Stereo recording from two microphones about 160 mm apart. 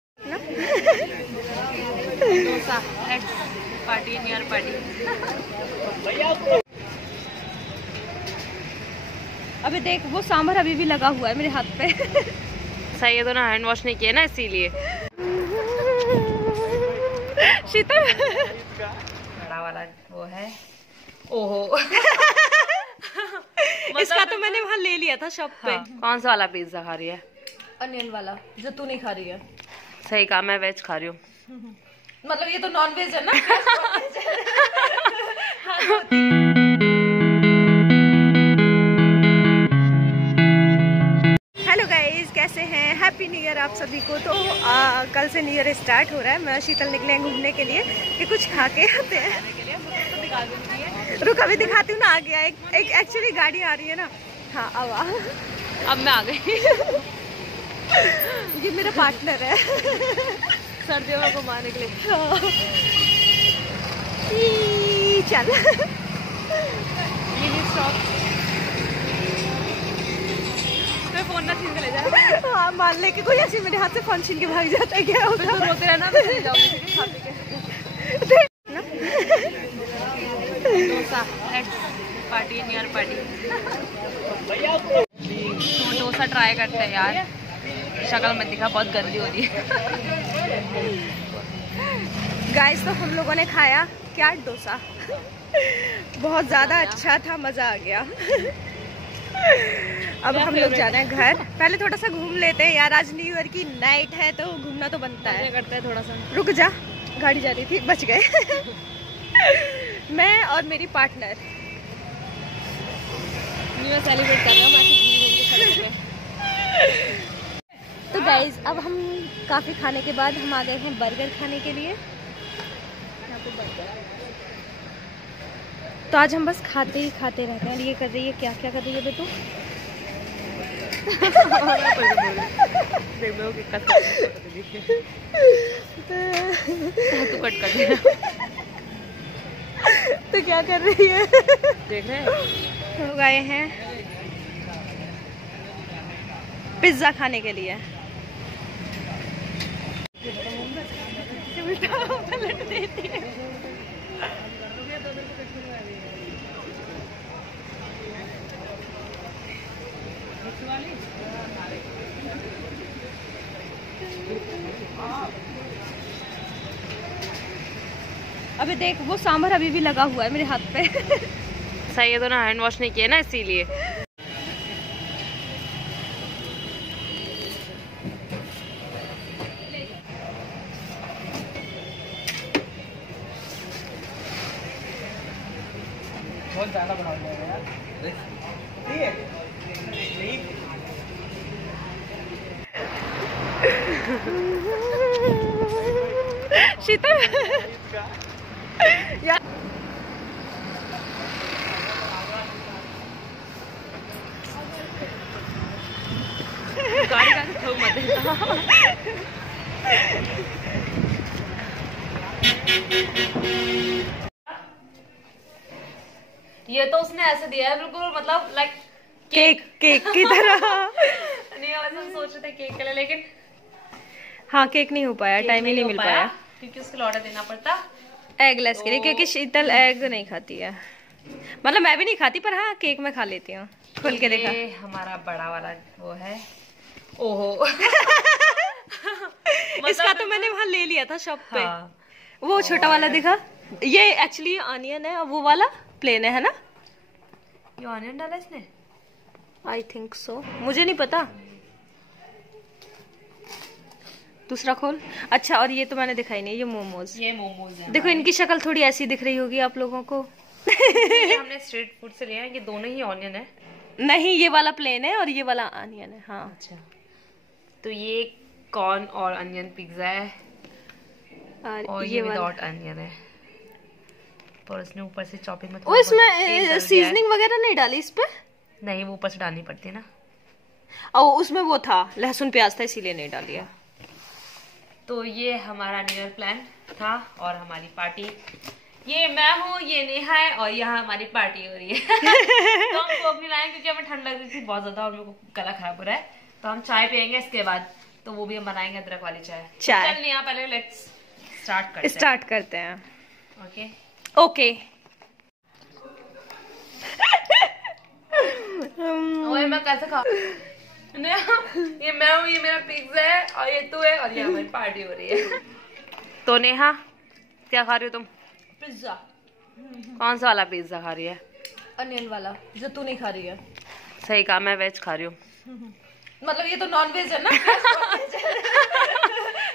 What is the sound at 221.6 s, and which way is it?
A woman's voice, 10° right (ahead or behind).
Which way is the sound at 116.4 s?
35° left (ahead or behind).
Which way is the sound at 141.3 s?
20° left (ahead or behind).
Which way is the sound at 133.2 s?
15° right (ahead or behind).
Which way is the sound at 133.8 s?
20° left (ahead or behind).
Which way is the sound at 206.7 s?
10° left (ahead or behind).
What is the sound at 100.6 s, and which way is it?
Speech, 20° left (ahead or behind).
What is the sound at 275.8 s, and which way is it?
A woman's voice, 25° left (ahead or behind).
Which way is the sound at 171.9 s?
Centre (ahead or behind).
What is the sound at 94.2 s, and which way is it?
Speech, 15° left (ahead or behind).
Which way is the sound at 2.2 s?
Centre (ahead or behind).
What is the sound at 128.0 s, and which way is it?
Speech, 45° left (ahead or behind).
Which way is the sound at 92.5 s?
15° left (ahead or behind).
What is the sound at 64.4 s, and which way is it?
Speech, 20° left (ahead or behind).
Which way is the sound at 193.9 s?
Centre (ahead or behind).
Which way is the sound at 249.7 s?
15° left (ahead or behind).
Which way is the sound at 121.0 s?
35° left (ahead or behind).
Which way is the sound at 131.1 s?
25° right (ahead or behind).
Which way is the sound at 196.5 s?
5° left (ahead or behind).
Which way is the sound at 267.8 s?
10° right (ahead or behind).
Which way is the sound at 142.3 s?
20° left (ahead or behind).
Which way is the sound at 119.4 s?
20° left (ahead or behind).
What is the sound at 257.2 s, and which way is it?
Speech, 45° left (ahead or behind).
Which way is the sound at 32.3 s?
10° left (ahead or behind).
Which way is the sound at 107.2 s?
25° left (ahead or behind).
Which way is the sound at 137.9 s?
20° left (ahead or behind).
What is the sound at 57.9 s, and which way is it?
Speech, 20° left (ahead or behind).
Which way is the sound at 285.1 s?
Centre (ahead or behind).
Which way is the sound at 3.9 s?
5° left (ahead or behind).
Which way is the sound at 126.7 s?
30° left (ahead or behind).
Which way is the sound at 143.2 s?
Centre (ahead or behind).